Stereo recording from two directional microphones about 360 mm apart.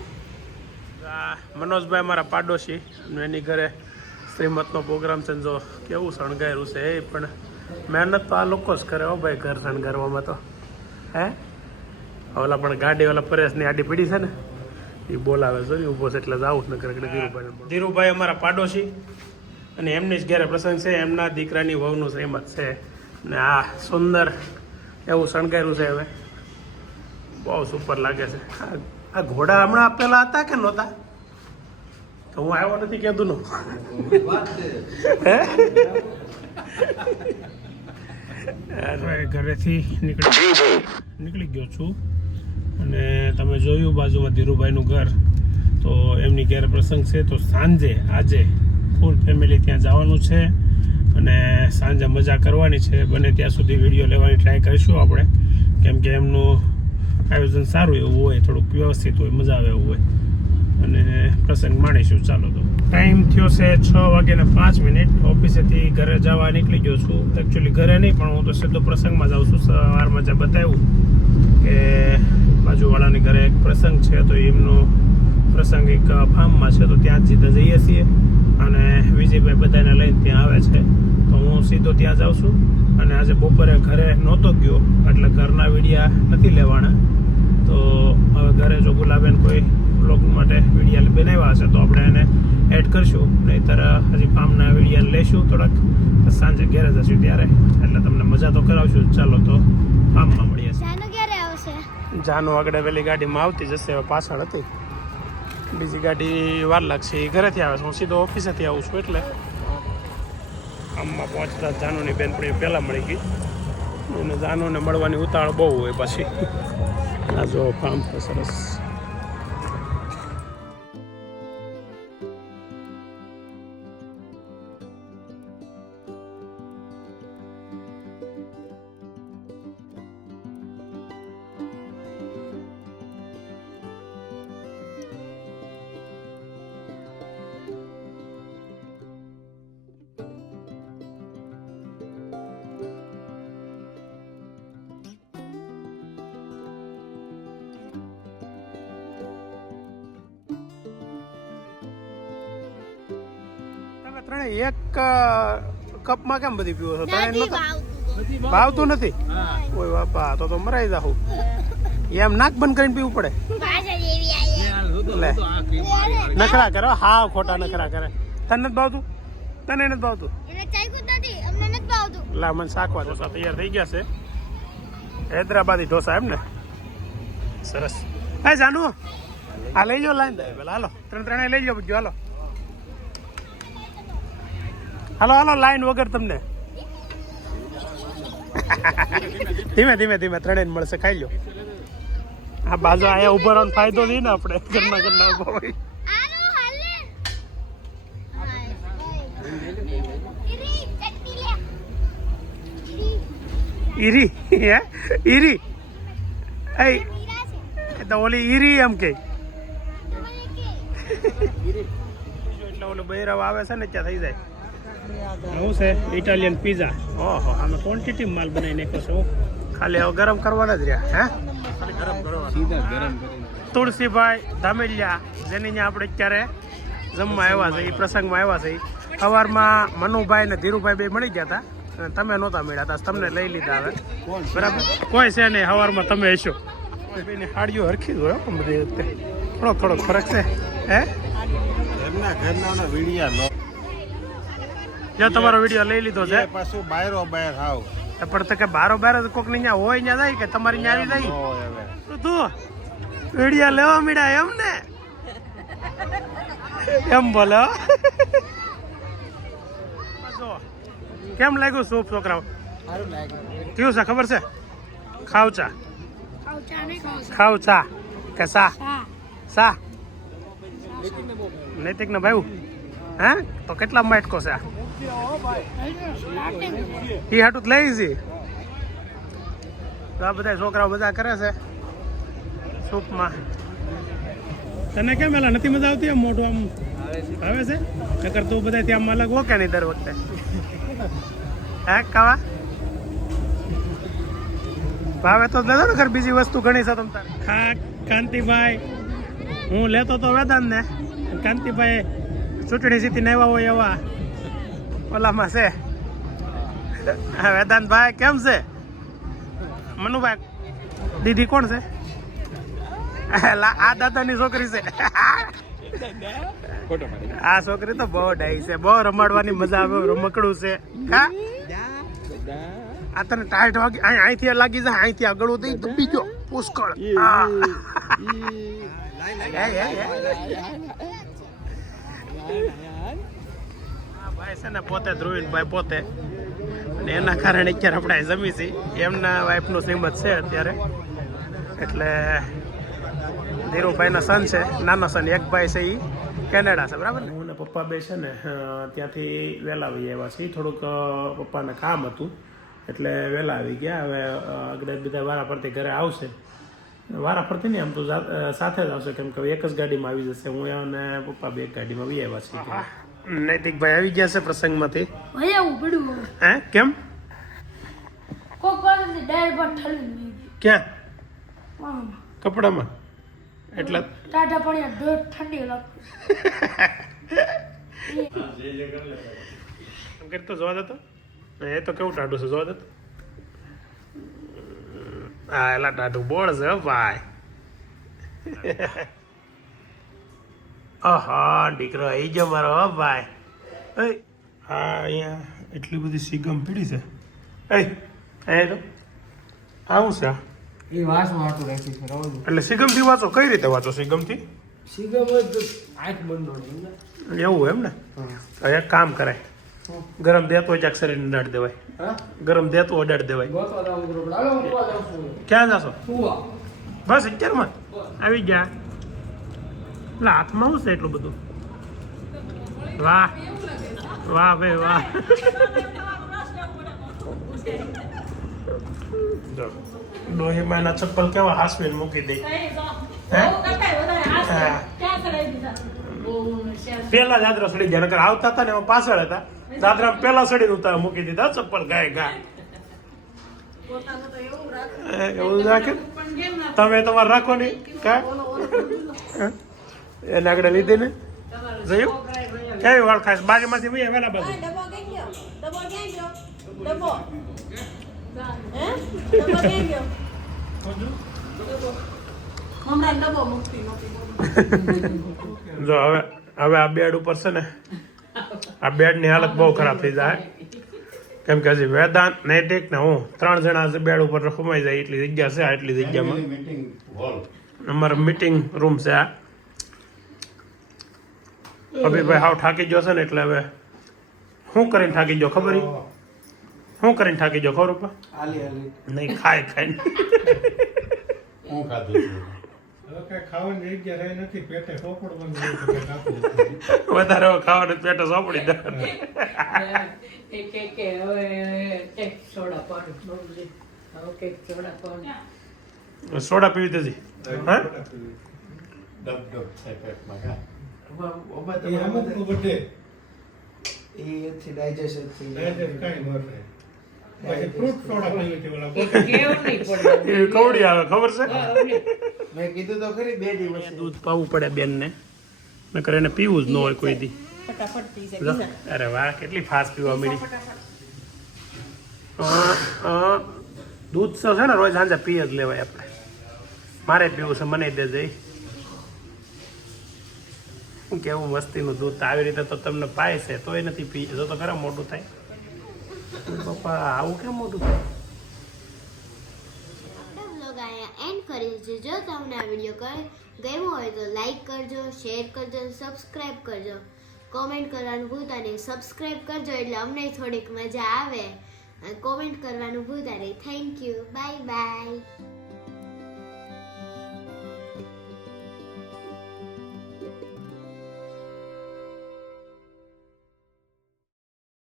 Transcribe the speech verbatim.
મનોજભાઈ મારા પાડોશી, એની ઘરે શ્રીમતનો પ્રોગ્રામ છે. જો કેવું શણગાર્યું છે, એ પણ મહેનત તો આ લોકો જ કરે હો ભાઈ, ઘર શણગારવામાં તો. હે ઓલા પણ ગાડી ઓલા પરેશની આડી પડી છે ને, એ બોલાવે છે, ઊભો છે એટલે જ આવું જ ન કરે. ધીરુભાઈ ધીરુભાઈ અમારા પાડોશી, અને એમની જ ઘરે પ્રસંગ છે, એમના દીકરાની વહુનું શ્રીમત છે. ને આ સુંદર એવું શણગાર્યું છે. હવે બહુ સુપર લાગે છે. આ ઘોડા હમણાં આપેલા હતા કે નહોતા? તો હું આવ્યો નથી કીધું નો. ઘરેથી નીકળી નીકળી ગયો છું, અને તમે જોયું બાજુમાં ધીરુભાઈનું ઘર. તો એમની ઘેર પ્રસંગ છે, તો સાંજે આજે ફૂલ ફેમિલી ત્યાં જવાનું છે, અને સાંજે મજા કરવાની છે. બને ત્યાં સુધી વિડીયો લેવાની ટ્રાય કરીશું આપણે, કેમ કે એમનું આયોજન સારું એવું હોય, થોડુંક વ્યવસ્થિત હોય, મજા આવે એવું હોય, અને પ્રસંગ માણીશું. ચાલો, તો ટાઈમ થયો છે છ વાગે ને પાંચ મિનિટ. ઓફિસેથી ઘરે જવા નીકળી ગયો છું. એકચ્યુઅલી ઘરે નહીં, પણ હું તો સીધો પ્રસંગમાં જાઉં છું. સવારમાં જે બતાવ્યું કે બાજુવાળાની ઘરે એક પ્રસંગ છે, તો એમનો પ્રસંગ એક ફાર્મમાં છે, તો ત્યાં જ સીધા જઈએ છીએ, અને વિજયભાઈ બધાને લઈને ત્યાં આવે છે, તો હું સીધો ત્યાં જાઉં છું. અને આજે બપોરે ઘરે નહોતો ગયો, એટલે ઘરના વિડીયા નથી લેવાના. તો હવે ઘરે જો ગુલાબેન કોઈ બ્લોગ માટે વિડીયા બનાવ્યા હશે તો આપણે એને એડ કરશું, નહીંતર હજી ફાર્મના વિડીયા લઈશું થોડાક, સાંજે ઘેરે જશું ત્યારે, એટલે તમને મજા તો કરાવશું. ચાલો, તો ફાર્મમાં મળીએ. જાનું આગળ પેલી ગાડીમાં આવતી જશે, હવે પાછળ હતી બીજી ગાડી વાર લાગશે. એ ઘરેથી આવે છે, હું સીધો ઓફિસેથી આવું છું, એટલે ફાર્મમાં પહોંચતા જાનુની બેનપણી પહેલાં મળી ગઈ, અને જાનુને મળવાની ઉતાવળ બહુ હોય પછી. આ જો ફાર્મ તો સરસ. તમે ત્રણે એક કપમાં કેમ બધી પીવો છો? ત્રણે ભાવતું નથી? કોઈ બાપા, તો તો મરાઈ જાવ. એમ નાક બંધ કરીને પીવું પડે. નખરા કરો, હા ખોટા નખરા કરે. તને નથી ભાવતું? તને નથી ભાવતું? લા મને શાકવા ઢોસા તૈયાર થઈ ગયા છે. હૈદરાબાદી ઢોસા એમ ને? સરસ. હા જાનુ, આ લઈ જાઓ લાઈન દે પેલા. હાલો ત્રણ ત્રણે લઈ જાઓ બધું. હાલો હાલો હાલો, લાઈન વગર તમને. ધીમે ધીમે ધીમે ત્રણે મળશે, ખાઈ લો. હા બાજુ અહીંયા ઉભા રહેવાનો ફાયદો નહીં ને આપણે, ઘરના ઘરના ઉભા હોય. ઈરી હે ઈરી એ તો ઓલી ઈરી એમ કે એટલે ઓલું બૈરાવ આવે છે ને ત્યાં થઈ જાય. શું છે? Italian pizza. ઓહો, આમે ક્વોન્ટિટી માલ બનાવી નાખ્યો છો. ખાલી હવે ગરમ કરવાના જ રહ્યા. હે ખાલી ગરમ કરવાના, સીધા ગરમ કરીને. તુલસીભાઈ ધામેલિયા જેની ત્યાં આપણે અત્યારે જમવા આવ્યા છે, એ પ્રસંગમાં આવ્યા છે. સવારમાં મનુભાઈ ને ધીરુભાઈ બે મળી ગયા હતા. તમે નહોતા મળ્યા હતા, તમને લઈ લીધા. હવે બરાબર કોઈ છે નહીં. સવારમાં તમે હશો. બેને હાડીઓ હરખી જ હોય બધી વખતે, થોડોક થોડોક ફરક છે. હે ઘરના ઘરના વિડીયા જો તમારો વિડીયો લઈ લીધો છે. પાછું બાયરો બાયર હાવ પણ તો કે બારો બાર કોક ની ત્યાં હોય ત્યાં જાય કે તમારી ત્યાં આવી જાય? તું વિડીયા લેવા મળ્યા એમ ને? એમ બોલો. કેમ લાગ્યું સૂપ છોકરાઓ? કયું છે ખબર છે? ખાવચા ખાવચા કે સા સા નૈતિક ને ભાઈ. હે તો કેટલા માટકો છે આ? એ હાટું લઈ જઈ. આ બધા છોકરાઓ મજા કરે છે સૂપમાં. તને કેમ એલા નથી મજા આવતી? આમ મોઢું આમ આવે છે નકર તું બધા ત્યાં અલગ ઓકે નહીં દર વખતે. હે કાવા ભાવે તો લેતો ને ઘર. બીજી વસ્તુ ઘણી છે તમ તારે. હા કાંતિભાઈ, હું લેતો તો વેદાંત ને. કાંતિભાઈ ચૂંટણી જીતીને આવ્યા હોય એવા ઓલામાં છે વેદાંતભાઈ. કેમ છે મનુભાઈ? દીદી કોણ છે? આ દાદાની છોકરી છે. આ છોકરી તો બહુ ડાઈ છે, બહુ રમાડવાની મજા આવે, રમકડું છે. આ તને ટાઈટ વાગી અહીંથી લાગી જાય, અહીંથી આગળ થઈ તો બીજો પુષ્કળ. ભાઈ છે ને પોતે ધ્રુવીન ભાઈ પોતે, અને એના કારણે અત્યારે આપણે જમી છીએ. એમના વાઈફનું શ્રીમત છે અત્યારે, એટલે ધીરુભાઈના સન છે, નાનો સન. એક ભાઈ છે એ કેનેડા છે, બરાબર ને? હું ને પપ્પા બે છે ને ત્યાંથી વહેલા આવી આવ્યા છીએ. થોડુંક પપ્પાને કામ હતું એટલે વહેલા આવી ગયા. હવે આગળ બધા વારા ફરતી ઘરે આવશે. વારા ફરતી નહીં, આમ તો સાથે જ આવશે, કેમ કે એક જ ગાડીમાં આવી જશે. હું અને પપ્પા બે એક ગાડીમાં આવી આવ્યા છીએ. નૈતિકભાઈ આવી ગયા છે પ્રસંગમાંથી. હે કેમ? ક્યાં? કપડામાં? એટલે ટાટા પાણી ઠંડી લાગતી તો જોવા દેતો. એ તો કેવું ટાઢું છે, જોવા દેતો. હા એલા ટાઢું બોળ છે ભાઈ. હા દીકરો આવી ગયો મારો ભાઈ. હા અહીંયા એટલી બધી સીગમ પીડી છે. અહીંયા તો આવું છે. એ વાંચવા હાટું રાખી છે. એટલે સીગમથી વાંચો? કઈ રીતે વાંચો સીગમથી? સીગમ આંખ બંધ એવું એમ ને? એક કામ કરાય, ગરમ દેતો હોય શરીર ને અડાડી દેવાય. ગરમ દેતો અડાડી દેવાય. ક્યાં જાશો? બસ અત્યારમાં આવી ગયા. એટલે હાથમાં શું છે એટલું બધું? વાહ વાહ ભાઈ વાહ. ડોહીમાં ચપ્પલ કેવા હાસવીને મૂકી દે. પેલા દાદરા સડી ગયા, નકર આવતા હતા ને એમાં પાછળ હતા. દાદરા પેલા સડી ઉતાર મૂકી દીધા ચપ્પલ ગાય ગા. તમે તમારે રાખો નહીં કા એને આગળ લીધે ને જોયું કેવી વાળ ખાસ બાજુમાંથી ભાઈ વેલા બાજુ જો હવે હવે આ બેડ ઉપર છે ને, આ બેડ ની હાલત બહુ ખરાબ થઈ જાય, કેમ કે હજી વેદાંત નૈતિક ને હું ત્રણ જણા બેડ ઉપર ખમાઈ જાય એટલી જગ્યા છે. એટલી જગ્યામાં અમારો મીટિંગ રૂમ છે આ. અભિભાઈ હાવ થાકી ગયો છે ને, એટલે હવે શું કરીને થાકી ગયો ખબર? શું કરીને થાકી ગયો ખબર? ઉપર નહીં ખાય ખાય હું ખાધું વધારે ખાવાનું પેટે સોપડી દે. સોડા પીવી હતી હા કવડી આવે ખબર છે? મેં કીધું તો ખરી બે દિવસ દૂધ પાવું પડે બેન ને, નકર એને પીવું જ ન હોય કોઈ દી. અરે વાહ કેટલી ફાસ્ટ પીવા મળી. દૂધ તો છે ને રોજ સાંજે પી જ લેવાય આપણે. મારે પીવું છે, મને દેજે. કેવું મસ્તીનું દૂધ આવી રીતે તો તમને પાય છે તોય નથી પી જો તો ખરા મોટું થાય. પપ્પા આવું કેમ મોટું થાય? એન્ડ કરી છે. જો તમને આ વિડીયો ગમ્યો હોય તો લાઈક કરજો, શેર કરજો, સબસ્ક્રાઇબ કરજો, કોમેન્ટ કરવાનું ભૂલતા નહીં. સબસ્ક્રાઇબ કરજો એટલે અમને થોડીક મજા આવે. કોમેન્ટ કરવાનું ભૂલતા નહીં. Thank you, bye bye.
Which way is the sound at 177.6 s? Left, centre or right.
Centre.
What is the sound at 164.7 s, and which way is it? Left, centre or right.
Music, centre.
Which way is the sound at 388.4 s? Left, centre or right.
Centre.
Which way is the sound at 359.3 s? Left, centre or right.
Centre.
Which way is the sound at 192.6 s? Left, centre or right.
Centre.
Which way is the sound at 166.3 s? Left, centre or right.
Centre.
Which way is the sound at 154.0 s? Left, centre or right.
Centre.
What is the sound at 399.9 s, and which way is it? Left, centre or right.
Speech, centre.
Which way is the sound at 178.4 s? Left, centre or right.
Centre.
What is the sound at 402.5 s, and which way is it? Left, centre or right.
Speech, centre.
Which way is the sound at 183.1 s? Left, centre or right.
Left.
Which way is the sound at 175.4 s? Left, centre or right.
Centre.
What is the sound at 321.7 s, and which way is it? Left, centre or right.
Music, left.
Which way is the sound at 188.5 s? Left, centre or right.
Centre.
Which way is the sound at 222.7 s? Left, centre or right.
Left.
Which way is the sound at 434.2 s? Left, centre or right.
Centre.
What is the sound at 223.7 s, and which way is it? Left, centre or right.
A man's voice, centre.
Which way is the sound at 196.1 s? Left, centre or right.
Left.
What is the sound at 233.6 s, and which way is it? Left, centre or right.
Speech, left.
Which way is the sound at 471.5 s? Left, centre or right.
Centre.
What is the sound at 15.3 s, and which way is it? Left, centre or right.
Speech, right.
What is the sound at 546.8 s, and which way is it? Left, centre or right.
A man's voice, centre.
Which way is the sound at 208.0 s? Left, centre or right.
Centre.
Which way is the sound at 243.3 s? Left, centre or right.
Right.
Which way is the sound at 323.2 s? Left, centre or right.
Centre.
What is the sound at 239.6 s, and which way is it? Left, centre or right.
Speech, centre.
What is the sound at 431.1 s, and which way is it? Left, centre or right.
A man's voice, centre.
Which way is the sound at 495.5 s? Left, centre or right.
Centre.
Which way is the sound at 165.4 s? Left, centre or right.
Centre.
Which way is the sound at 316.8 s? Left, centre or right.
Centre.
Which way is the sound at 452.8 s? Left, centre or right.
Centre.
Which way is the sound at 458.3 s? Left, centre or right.
Centre.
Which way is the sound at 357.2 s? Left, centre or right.
Centre.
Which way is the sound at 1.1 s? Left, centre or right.
Centre.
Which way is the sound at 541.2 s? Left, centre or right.
Centre.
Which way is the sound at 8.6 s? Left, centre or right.
Centre.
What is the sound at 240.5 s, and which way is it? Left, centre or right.
Chatter, left.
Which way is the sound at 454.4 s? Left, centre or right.
Centre.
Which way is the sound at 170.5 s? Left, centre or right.
Left.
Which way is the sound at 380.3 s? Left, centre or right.
Centre.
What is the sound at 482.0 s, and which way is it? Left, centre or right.
Speech, centre.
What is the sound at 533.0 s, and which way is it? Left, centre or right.
A man's voice, centre.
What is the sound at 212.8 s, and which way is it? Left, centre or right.
Speech, centre.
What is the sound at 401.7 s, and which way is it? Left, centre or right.
Speech, left.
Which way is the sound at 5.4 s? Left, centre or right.
Centre.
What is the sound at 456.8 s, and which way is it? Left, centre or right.
A man's voice, centre.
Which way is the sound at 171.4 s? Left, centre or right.
Centre.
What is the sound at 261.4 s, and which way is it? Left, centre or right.
Speech, centre.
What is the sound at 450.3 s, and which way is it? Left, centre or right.
A man's voice, centre.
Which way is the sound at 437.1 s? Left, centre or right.
Centre.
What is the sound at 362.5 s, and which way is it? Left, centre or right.
A man's voice, centre.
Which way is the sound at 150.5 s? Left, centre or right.
Centre.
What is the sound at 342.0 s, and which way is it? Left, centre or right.
Speech, centre.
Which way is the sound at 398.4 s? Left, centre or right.
Centre.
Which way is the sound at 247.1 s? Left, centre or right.
Centre.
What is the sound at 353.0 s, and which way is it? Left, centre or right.
Speech, centre.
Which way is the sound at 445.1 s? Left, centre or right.
Centre.